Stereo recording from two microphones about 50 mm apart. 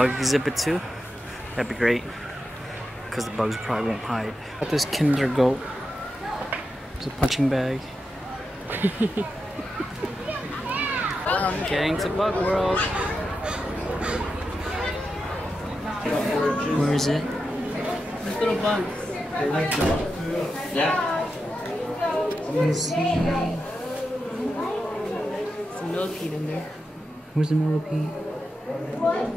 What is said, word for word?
Exhibit two, that'd be great, because the bugs probably won't hide. Got this Kinder goat. It's a punching bag. I'm getting to Bug World. Where is it? This little bug. Yeah. Is he? Some millipede in there. Where's the millipede? What?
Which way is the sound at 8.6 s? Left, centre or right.
Right.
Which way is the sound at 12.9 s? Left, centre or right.
Right.